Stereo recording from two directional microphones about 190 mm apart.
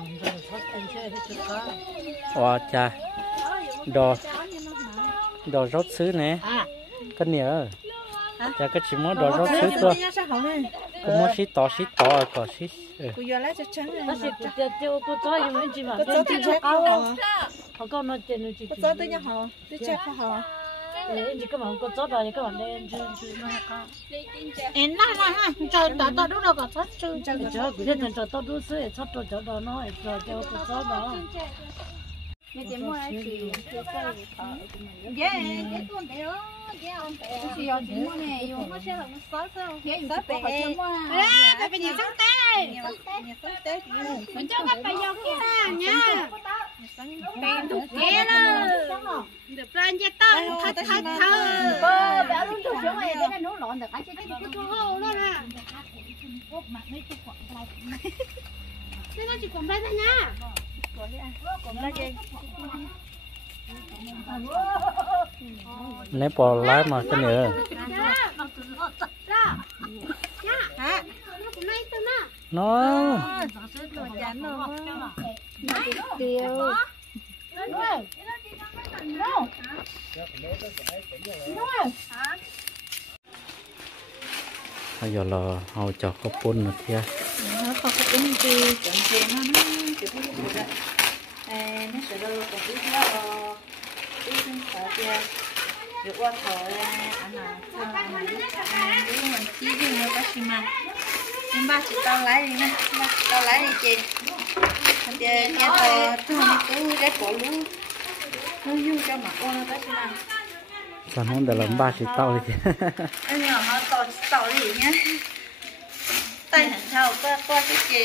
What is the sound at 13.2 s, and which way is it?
Speech, 60° right (ahead or behind).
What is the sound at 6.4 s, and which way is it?
Speech, 30° right (ahead or behind).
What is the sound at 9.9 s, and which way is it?
A woman's voice, 50° right (ahead or behind).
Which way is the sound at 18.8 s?
60° right (ahead or behind).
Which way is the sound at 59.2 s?
45° left (ahead or behind).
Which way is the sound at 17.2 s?
40° right (ahead or behind).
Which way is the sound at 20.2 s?
35° right (ahead or behind).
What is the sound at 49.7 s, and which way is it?
Speech, 55° right (ahead or behind).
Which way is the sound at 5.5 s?
15° right (ahead or behind).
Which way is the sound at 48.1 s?
55° right (ahead or behind).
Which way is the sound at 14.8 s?
Centre (ahead or behind).